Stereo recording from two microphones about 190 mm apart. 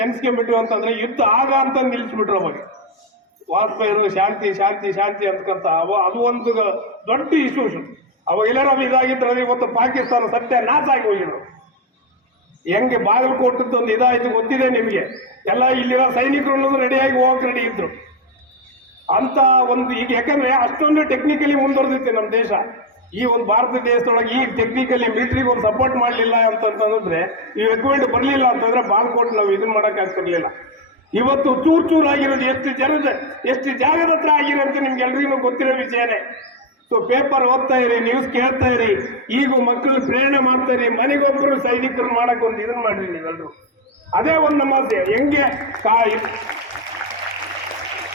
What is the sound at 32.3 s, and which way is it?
A man's voice, 40° right (ahead or behind).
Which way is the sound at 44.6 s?
45° right (ahead or behind).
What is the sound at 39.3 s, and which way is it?
A man's voice, 45° right (ahead or behind).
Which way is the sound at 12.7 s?
35° right (ahead or behind).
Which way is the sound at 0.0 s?
30° right (ahead or behind).